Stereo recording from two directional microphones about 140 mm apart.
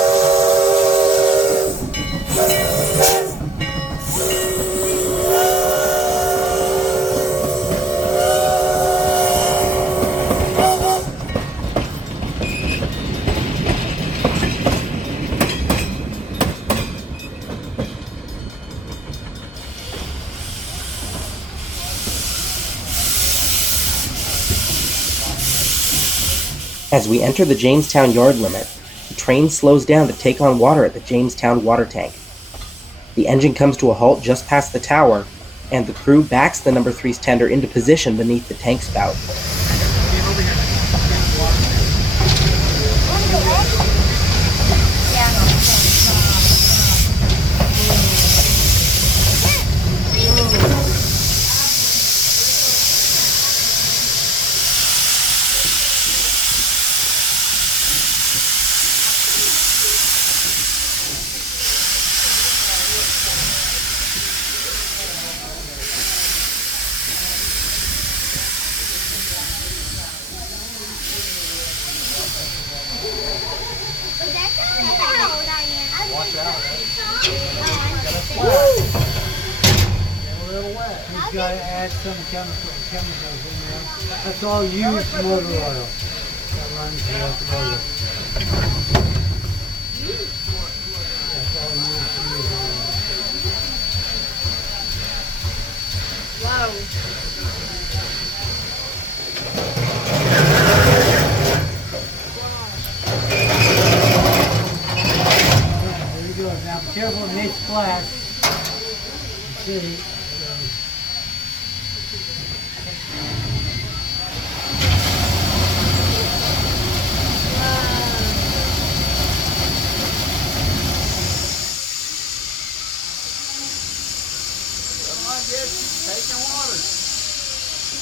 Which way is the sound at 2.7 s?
20° right (ahead or behind).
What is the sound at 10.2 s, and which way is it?
Music, 10° left (ahead or behind).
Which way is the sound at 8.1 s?
5° left (ahead or behind).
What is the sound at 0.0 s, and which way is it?
Train, 45° right (ahead or behind).